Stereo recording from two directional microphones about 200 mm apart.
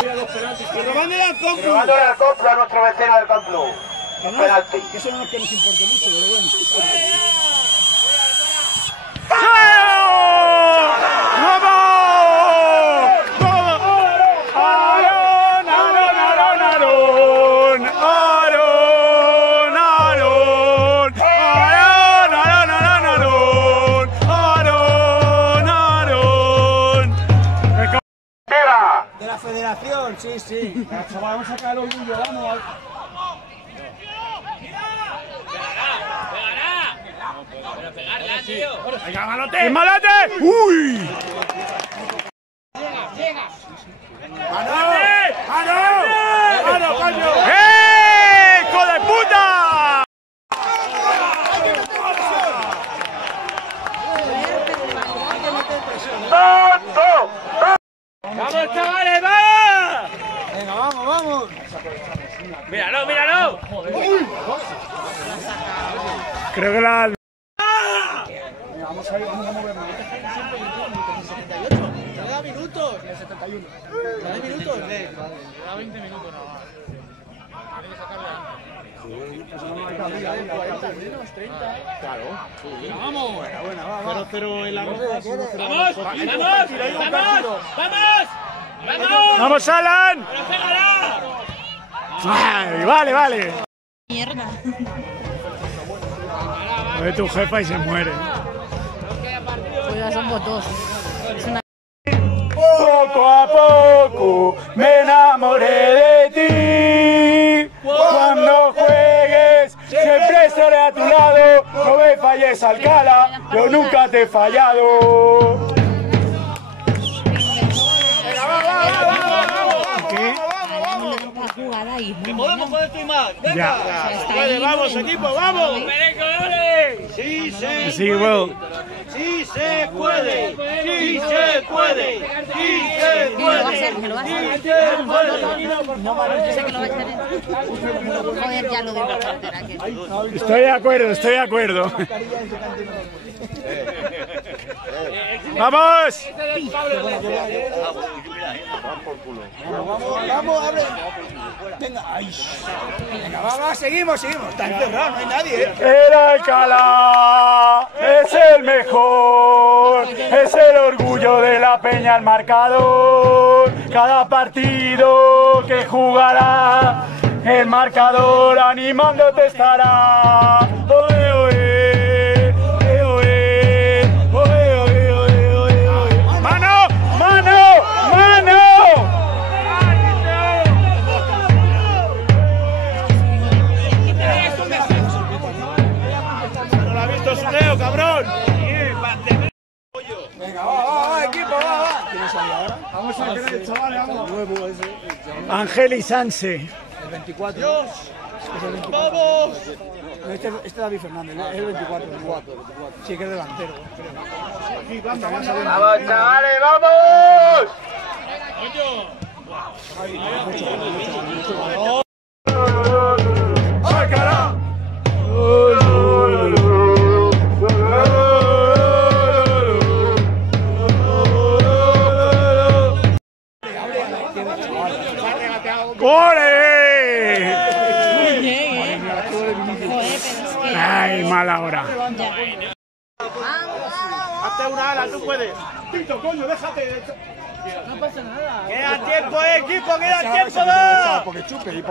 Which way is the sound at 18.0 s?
5° left (ahead or behind).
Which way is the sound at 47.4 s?
5° left (ahead or behind).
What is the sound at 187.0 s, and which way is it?
Music, 5° right (ahead or behind).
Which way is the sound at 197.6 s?
40° right (ahead or behind).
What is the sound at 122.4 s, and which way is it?
Speech, 40° left (ahead or behind).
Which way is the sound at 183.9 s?
50° right (ahead or behind).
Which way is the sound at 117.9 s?
40° left (ahead or behind).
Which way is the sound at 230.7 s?
10° left (ahead or behind).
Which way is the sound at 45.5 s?
10° right (ahead or behind).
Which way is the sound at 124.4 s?
20° left (ahead or behind).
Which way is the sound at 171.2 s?
Centre (ahead or behind).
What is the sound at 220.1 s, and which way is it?
Music, 50° right (ahead or behind).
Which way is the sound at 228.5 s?
40° left (ahead or behind).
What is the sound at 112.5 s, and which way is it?
Speech, 45° left (ahead or behind).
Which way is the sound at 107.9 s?
25° left (ahead or behind).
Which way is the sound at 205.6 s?
20° right (ahead or behind).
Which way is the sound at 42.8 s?
30° right (ahead or behind).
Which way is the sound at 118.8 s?
15° left (ahead or behind).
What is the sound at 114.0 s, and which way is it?
Speech, 35° left (ahead or behind).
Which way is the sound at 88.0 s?
45° left (ahead or behind).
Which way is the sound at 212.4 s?
40° right (ahead or behind).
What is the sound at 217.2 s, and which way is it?
Music, 35° right (ahead or behind).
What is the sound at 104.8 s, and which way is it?
Music, 5° left (ahead or behind).